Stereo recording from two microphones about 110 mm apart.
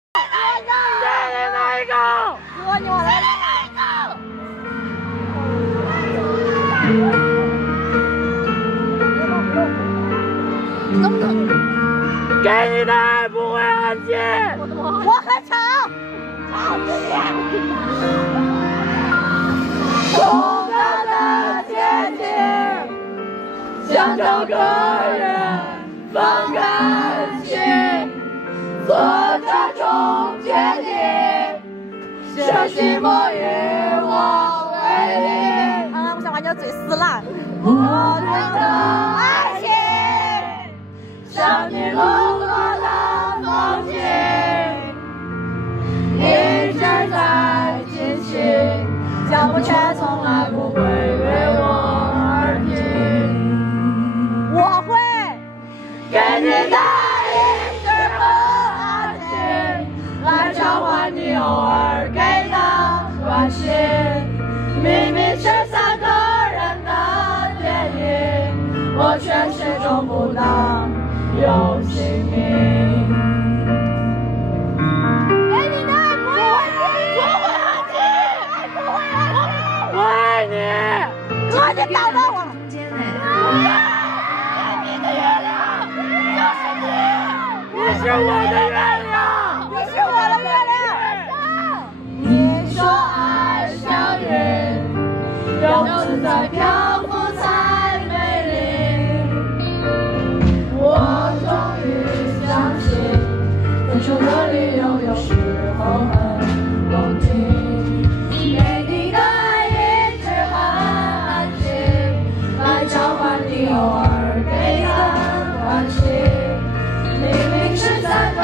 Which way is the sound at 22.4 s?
10° left (ahead or behind).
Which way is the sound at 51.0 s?
5° left (ahead or behind).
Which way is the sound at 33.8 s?
30° right (ahead or behind).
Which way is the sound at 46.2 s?
30° right (ahead or behind).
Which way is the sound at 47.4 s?
25° left (ahead or behind).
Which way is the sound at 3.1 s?
35° right (ahead or behind).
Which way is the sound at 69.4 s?
30° left (ahead or behind).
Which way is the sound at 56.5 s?
30° left (ahead or behind).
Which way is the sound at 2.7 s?
30° left (ahead or behind).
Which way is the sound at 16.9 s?
25° right (ahead or behind).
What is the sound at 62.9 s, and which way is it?
Music, 30° left (ahead or behind).